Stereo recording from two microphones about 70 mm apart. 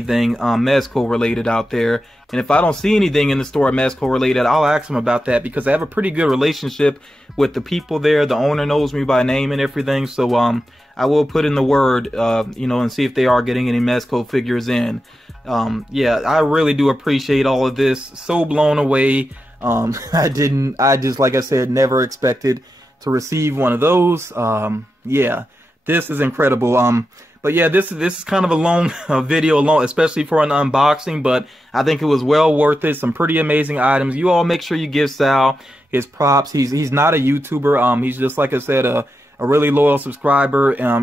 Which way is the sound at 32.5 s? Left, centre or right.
Right.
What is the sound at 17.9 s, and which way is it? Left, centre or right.
Speech, centre.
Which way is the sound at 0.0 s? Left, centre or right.
Centre.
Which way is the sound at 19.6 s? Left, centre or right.
Right.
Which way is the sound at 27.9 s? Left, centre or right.
Centre.